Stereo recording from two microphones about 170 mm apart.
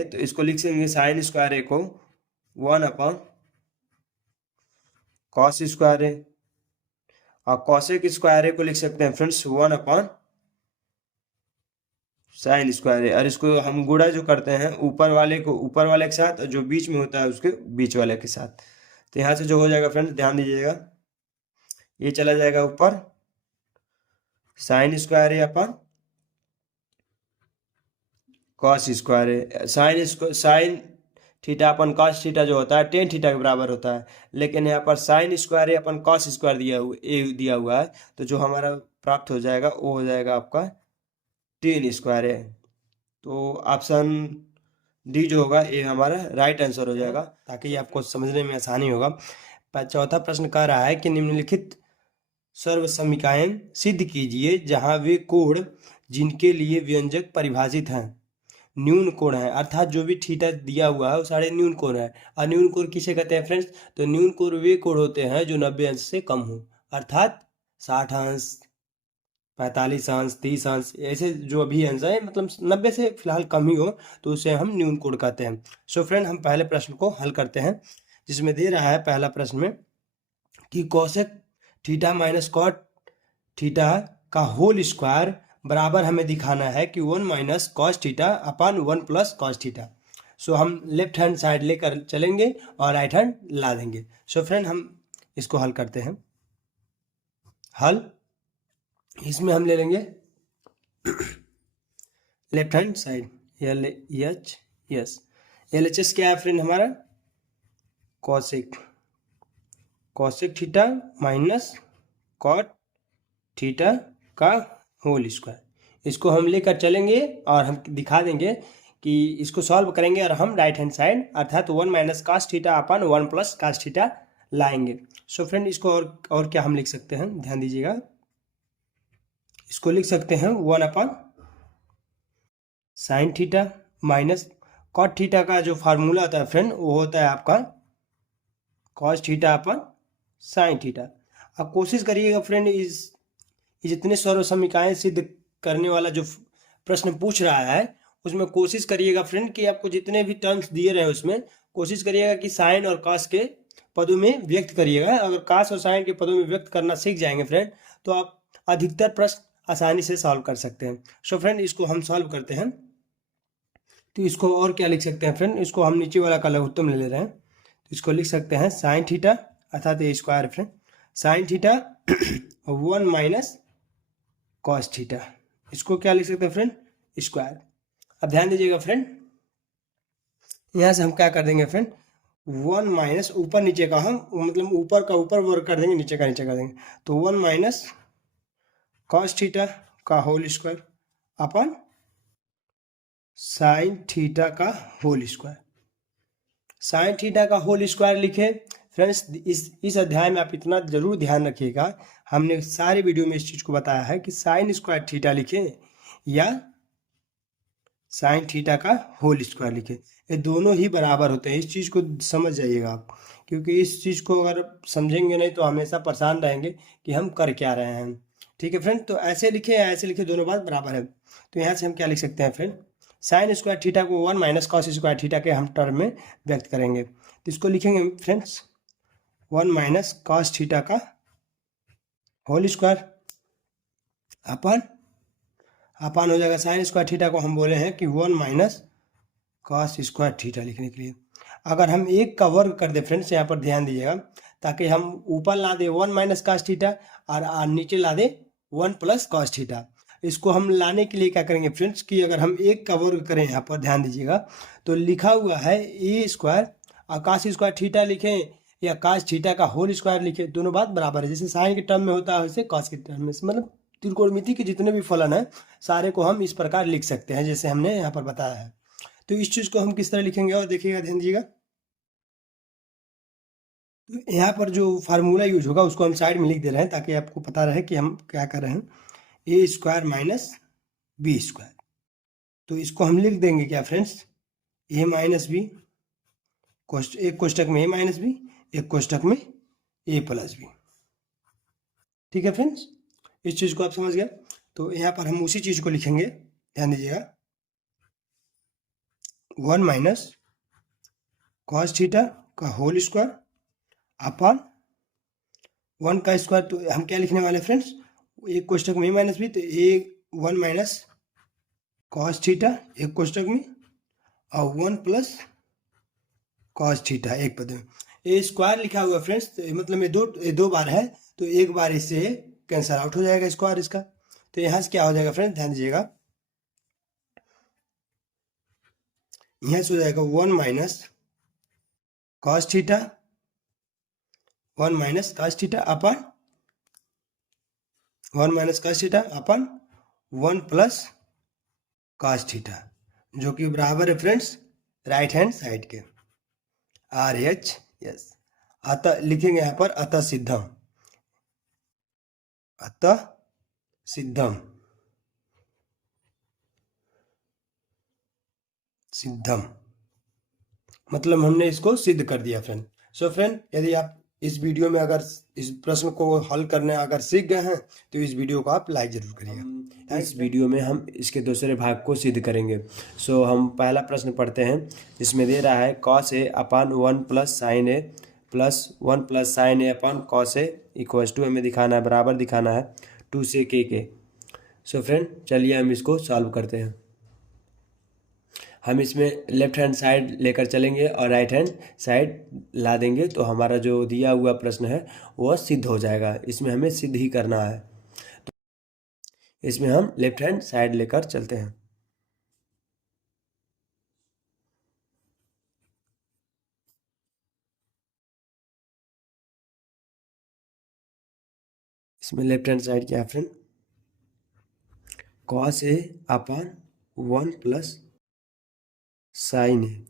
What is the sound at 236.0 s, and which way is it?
A man's voice, 45° right (ahead or behind).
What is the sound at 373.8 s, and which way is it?
Speech, 50° right (ahead or behind).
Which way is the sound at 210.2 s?
50° right (ahead or behind).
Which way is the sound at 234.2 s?
50° right (ahead or behind).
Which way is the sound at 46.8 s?
40° right (ahead or behind).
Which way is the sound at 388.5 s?
60° right (ahead or behind).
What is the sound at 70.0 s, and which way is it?
Speech, 35° right (ahead or behind).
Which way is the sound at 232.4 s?
50° right (ahead or behind).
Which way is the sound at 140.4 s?
45° right (ahead or behind).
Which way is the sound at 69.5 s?
35° right (ahead or behind).